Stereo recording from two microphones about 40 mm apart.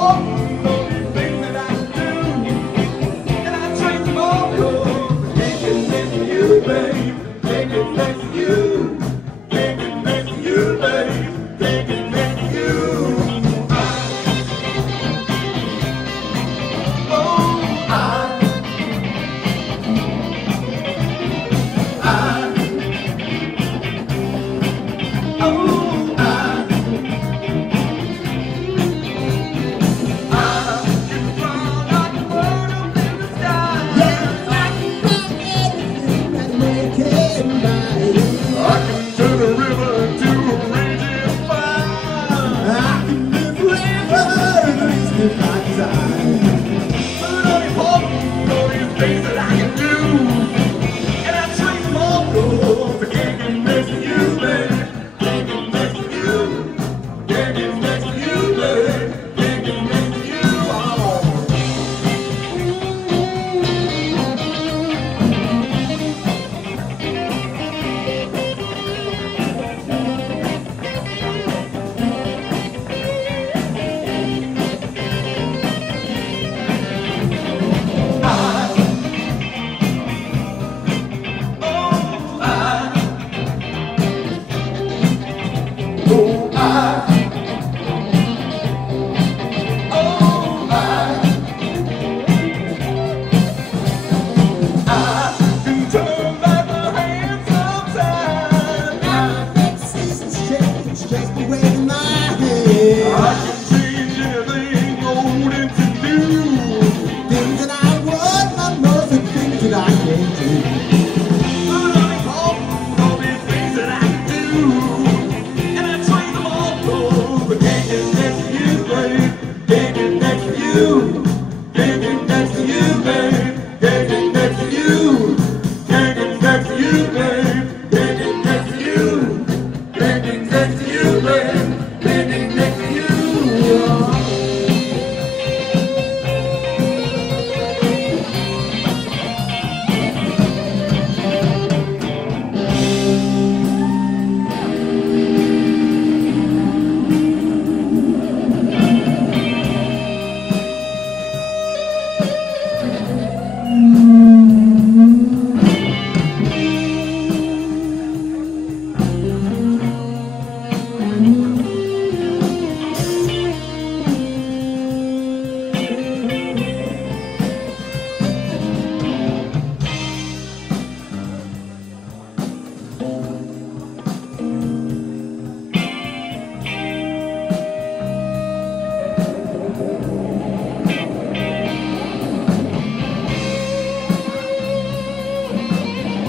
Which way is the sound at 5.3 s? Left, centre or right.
Left.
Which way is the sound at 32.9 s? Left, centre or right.
Centre.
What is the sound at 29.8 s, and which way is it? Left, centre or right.
Music, centre.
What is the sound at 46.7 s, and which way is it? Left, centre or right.
Music, centre.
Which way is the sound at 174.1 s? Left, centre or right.
Centre.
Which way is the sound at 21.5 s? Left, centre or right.
Centre.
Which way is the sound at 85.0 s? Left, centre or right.
Centre.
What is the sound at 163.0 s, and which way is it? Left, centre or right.
Music, centre.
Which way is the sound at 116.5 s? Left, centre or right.
Centre.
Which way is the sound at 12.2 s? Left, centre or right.
Left.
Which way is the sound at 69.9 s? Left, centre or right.
Left.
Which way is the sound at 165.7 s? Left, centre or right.
Centre.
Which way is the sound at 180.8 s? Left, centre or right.
Centre.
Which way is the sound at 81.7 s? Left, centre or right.
Centre.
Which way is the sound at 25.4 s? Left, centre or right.
Centre.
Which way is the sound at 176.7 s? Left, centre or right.
Right.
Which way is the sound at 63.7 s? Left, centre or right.
Centre.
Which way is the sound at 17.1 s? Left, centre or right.
Centre.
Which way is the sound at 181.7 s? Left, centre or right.
Centre.